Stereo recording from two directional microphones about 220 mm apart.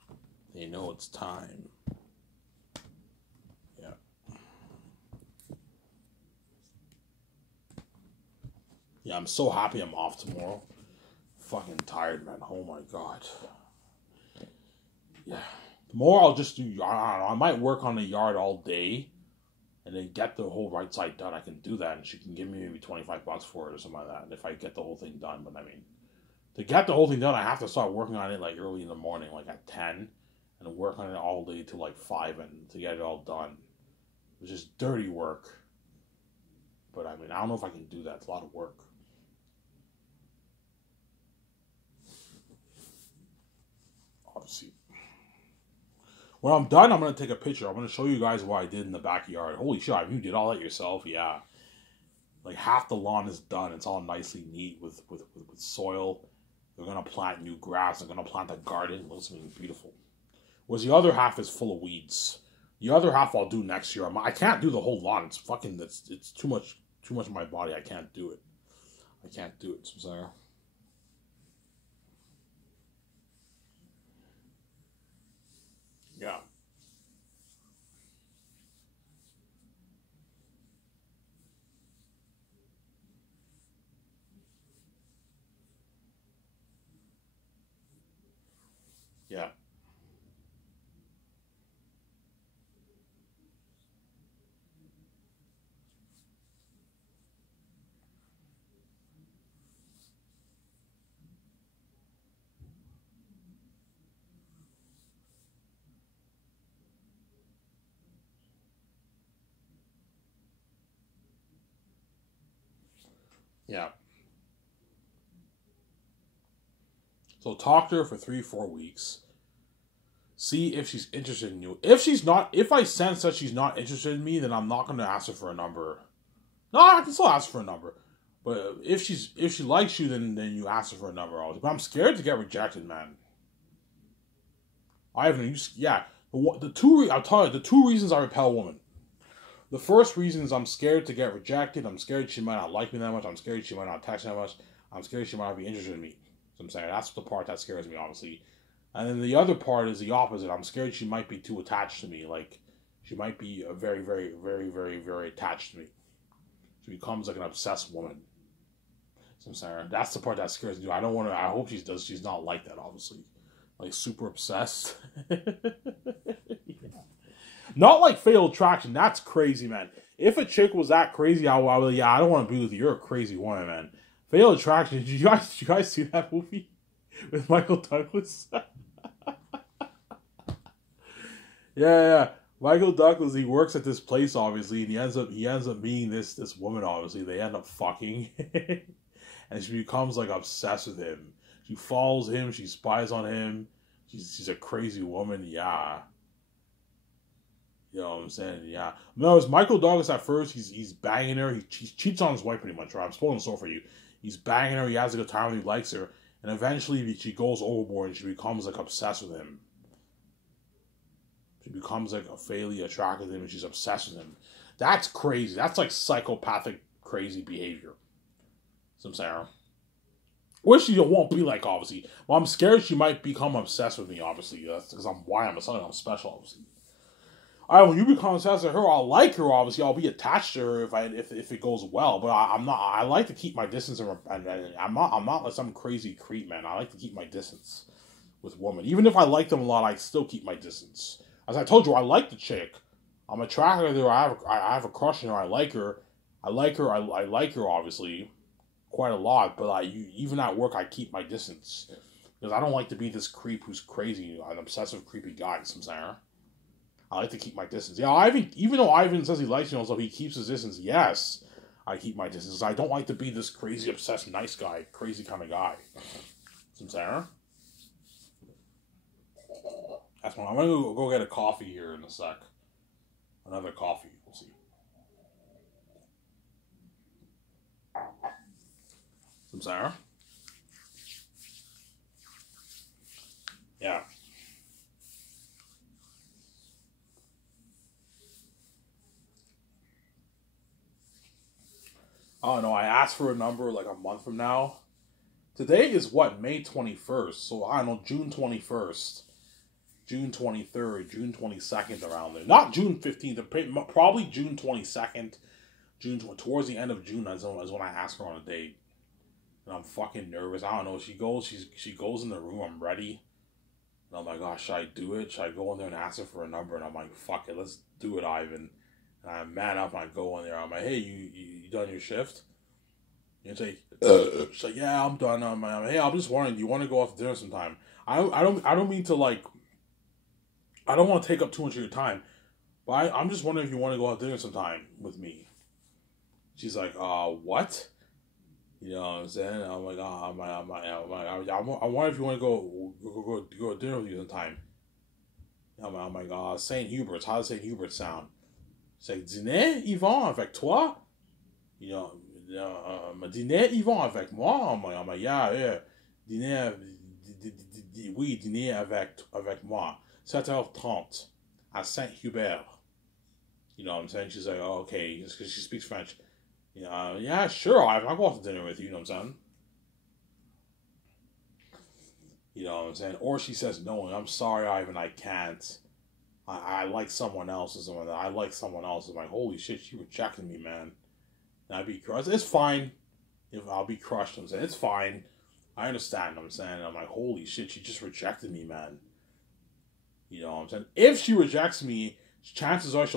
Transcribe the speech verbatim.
They know it's time. Yeah. Yeah, I'm so happy I'm off tomorrow. Fucking tired, man. Oh my god. Yeah. Tomorrow I'll just do yard. I don't know. I might work on the yard all day. And then get the whole right side done. I can do that. And she can give me maybe twenty-five bucks for it or something like that. If I get the whole thing done. But I mean, to get the whole thing done, I have to start working on it like early in the morning. Like at ten. And work on it all day till like five and to get it all done. It's just dirty work. But I mean, I don't know if I can do that. It's a lot of work. Obviously. When I'm done, I'm going to take a picture. I'm going to show you guys what I did in the backyard. Holy shit, you did all that yourself? Yeah. Like half the lawn is done. It's all nicely neat with, with, with, with soil. They're going to plant new grass. They're going to plant a garden. It looks beautiful. Whereas the other half is full of weeds. The other half I'll do next year. I'm, I can't do the whole lawn. It's fucking, it's, it's too much, too much of my body. I can't do it. I can't do it. So, yeah. Yeah. Yeah. So talk to her for three, four weeks. See if she's interested in you. If she's not, if I sense that she's not interested in me, then I'm not going to ask her for a number. No, I can still ask for a number. But if she's, if she likes you, then, then you ask her for a number. But I'm scared to get rejected, man. I haven't used, yeah. The, the two, I'll tell you, the two reasons I repel women. The first reason is I'm scared to get rejected. I'm scared she might not like me that much. I'm scared she might not text me that much. I'm scared she might not be interested in me. So I'm saying that's the part that scares me, obviously. And then the other part is the opposite. I'm scared she might be too attached to me. Like, she might be a very, very, very, very, very attached to me. She becomes like an obsessed woman. So I'm saying that's the part that scares me. I don't want to. I hope she does. She's not like that, obviously. Like super obsessed. Yeah. Not like Fatal Attraction. That's crazy, man. If a chick was that crazy, I, I would. Yeah, I don't want to be with you. You're a crazy woman, man. Fatal Attraction. Did you guys? Did you guys see that movie with Michael Douglas? Yeah, yeah. Michael Douglas, he works at this place, obviously, and he ends up he ends up meeting this this woman, obviously. They end up fucking. And she becomes like obsessed with him. She follows him, she spies on him. She's she's a crazy woman, yeah. You know what I'm saying? Yeah. No, it's Michael Douglas at first. He's he's banging her. He, he cheats on his wife pretty much. Right? I'm spoiling so for you. He's banging her. He has a good time. He likes her. And eventually she goes overboard and she becomes like obsessed with him. She becomes like a fairly attracted to him and she's obsessed with him. That's crazy. That's like psychopathic crazy behavior. Some Sarah. Wish she won't be like, obviously. Well, I'm scared she might become obsessed with me, obviously. That's because I'm why I'm a son. I'm special, obviously. Alright, when you become obsessed with her, I'll like her, obviously. I'll be attached to her if I if if it goes well. But I, I'm not. I like to keep my distance, and, and, and I'm not. I'm not like some crazy creep, man. I like to keep my distance with women. Even if I like them a lot, I still keep my distance. As I told you, I like the chick. I'm attracted to her. I have a, I have a crush on her. I like her. I like her. I, I like her, obviously, quite a lot. But I even at work, I keep my distance because I don't like to be this creep who's crazy, an obsessive, creepy guy. Some saying. I like to keep my distance. Yeah, Ivan, even though Ivan says he likes me and stuff, he keeps his distance. Yes, I keep my distance. I don't like to be this crazy, obsessed, nice guy, crazy kind of guy. Some Sarah. That's one. I'm gonna go, go get a coffee here in a sec. Another coffee. We'll see. Some Sarah. Yeah. Oh no, I asked for a number like a month from now. Today is what, May twenty-first. So I don't know, June twenty-first. June twenty-third, June twenty-second around there. Not June fifteenth, probably June twenty-second. June towards the end of June is when I ask her on a date. And I'm fucking nervous. I don't know. She goes, she's she goes in the room, I'm ready. And I'm like, oh, should I do it? Should I go in there and ask her for a number? And I'm like, fuck it, let's do it, Ivan. And I man up and I go in there. I'm like, hey, you you, you done your shift? And she's like, uh, she's like, yeah, I'm done. I'm like, hey, I'm just wondering, do you want to go out to dinner sometime? I don't, I don't, I don't mean to like. I don't want to take up too much of your time, but I, I'm just wondering if you want to go out to dinner sometime with me. She's like, uh, what? You know what I'm saying? I'm like, oh, I'm like, I'm like, I'm like, I'm like I wonder if you want to go go go, go to dinner with you sometime. I'm like, I'm like uh, Saint Hubert's. How does Saint Hubert's sound? It's like, dîner, Yvon, avec toi? You know, uh, dîner, Yvon, avec moi? I'm like, I'm like, yeah, yeah. Dîner, oui, dîner avec, avec moi. sept heures trente à Saint-Hubert. You know what I'm saying? She's like, oh, okay, because she speaks French. You know, uh, yeah, sure, I'll go out to dinner with you, you know what I'm saying? You know what I'm saying? Or she says, no, I'm sorry, Ivan, I can't. I, I like someone else or something. I like someone else. I'm like, holy shit, she rejected me, man. And I'd be crushed. It's fine. If I'll be crushed, I'm saying, it's fine. I understand, I'm saying. I'm like, holy shit, she just rejected me, man. You know what I'm saying? If she rejects me, chances are she'll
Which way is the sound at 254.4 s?
15° left (ahead or behind).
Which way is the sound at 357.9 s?
20° left (ahead or behind).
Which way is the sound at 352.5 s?
20° left (ahead or behind).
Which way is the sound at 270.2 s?
25° left (ahead or behind).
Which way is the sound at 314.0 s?
25° left (ahead or behind).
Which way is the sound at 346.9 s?
20° left (ahead or behind).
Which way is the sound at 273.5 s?
30° left (ahead or behind).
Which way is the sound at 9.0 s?
20° left (ahead or behind).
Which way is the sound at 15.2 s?
15° left (ahead or behind).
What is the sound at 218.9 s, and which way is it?
Speech, 15° left (ahead or behind).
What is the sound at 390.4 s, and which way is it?
Speech, 20° left (ahead or behind).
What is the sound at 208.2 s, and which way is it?
Speech, 15° left (ahead or behind).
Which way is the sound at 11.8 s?
15° left (ahead or behind).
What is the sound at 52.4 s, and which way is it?
Speech, 15° left (ahead or behind).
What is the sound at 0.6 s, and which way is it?
Speech, 20° left (ahead or behind).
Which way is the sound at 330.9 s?
20° left (ahead or behind).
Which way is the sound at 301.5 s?
20° left (ahead or behind).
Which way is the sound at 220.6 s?
15° left (ahead or behind).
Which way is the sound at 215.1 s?
15° left (ahead or behind).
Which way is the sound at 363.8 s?
20° left (ahead or behind).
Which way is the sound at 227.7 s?
15° left (ahead or behind).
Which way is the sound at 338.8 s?
20° left (ahead or behind).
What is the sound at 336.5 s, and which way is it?
A man's voice, 20° left (ahead or behind).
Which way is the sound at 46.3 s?
20° left (ahead or behind).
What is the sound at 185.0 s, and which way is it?
Speech, 15° left (ahead or behind).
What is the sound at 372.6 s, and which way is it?
Speech, 20° left (ahead or behind).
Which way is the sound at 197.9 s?
15° left (ahead or behind).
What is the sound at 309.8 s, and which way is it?
Speech, 25° left (ahead or behind).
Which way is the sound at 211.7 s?
15° left (ahead or behind).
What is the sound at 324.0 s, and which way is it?
A man's voice, 25° left (ahead or behind).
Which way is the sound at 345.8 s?
20° left (ahead or behind).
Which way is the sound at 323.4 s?
20° left (ahead or behind).